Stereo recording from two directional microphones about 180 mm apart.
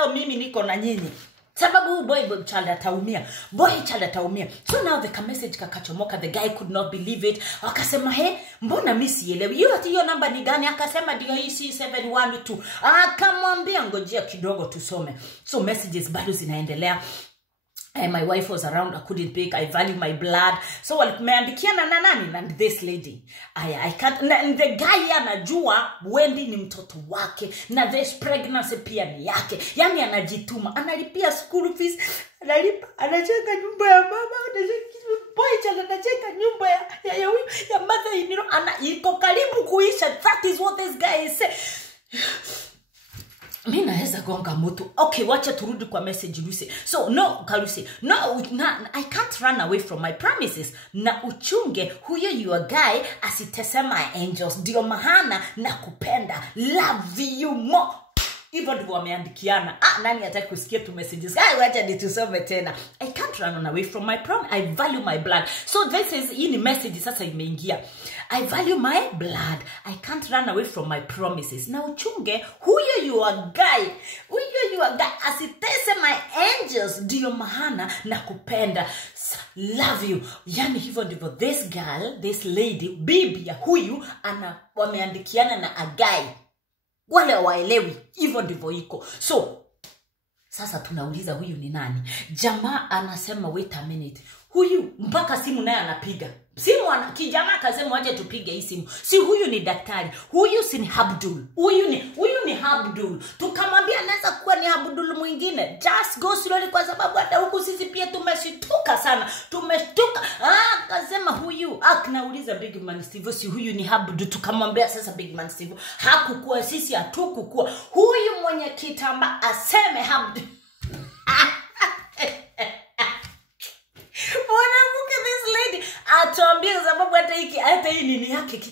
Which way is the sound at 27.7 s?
15° left (ahead or behind).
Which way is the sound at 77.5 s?
15° left (ahead or behind).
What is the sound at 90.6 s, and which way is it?
A woman's voice, 15° left (ahead or behind).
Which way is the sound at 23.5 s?
15° left (ahead or behind).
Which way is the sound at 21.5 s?
15° left (ahead or behind).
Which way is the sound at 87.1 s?
15° left (ahead or behind).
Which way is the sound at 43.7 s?
10° left (ahead or behind).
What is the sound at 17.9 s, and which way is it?
Speech, 10° left (ahead or behind).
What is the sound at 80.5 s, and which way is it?
Speech, 10° left (ahead or behind).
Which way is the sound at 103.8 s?
20° left (ahead or behind).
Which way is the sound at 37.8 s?
10° left (ahead or behind).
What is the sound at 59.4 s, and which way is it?
Speech, 10° left (ahead or behind).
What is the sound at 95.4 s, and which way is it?
A woman's voice, 10° left (ahead or behind).